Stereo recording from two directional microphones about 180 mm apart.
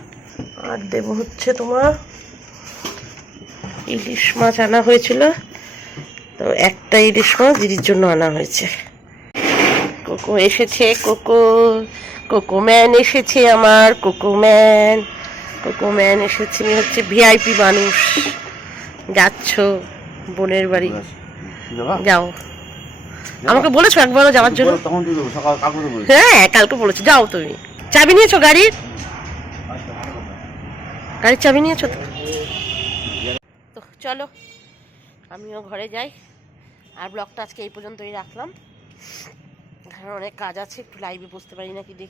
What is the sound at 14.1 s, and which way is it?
Mantra, 10° right (ahead or behind).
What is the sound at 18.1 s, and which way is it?
Music, 5° left (ahead or behind).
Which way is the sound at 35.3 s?
10° left (ahead or behind).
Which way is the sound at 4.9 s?
20° left (ahead or behind).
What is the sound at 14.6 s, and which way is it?
Speech, 10° left (ahead or behind).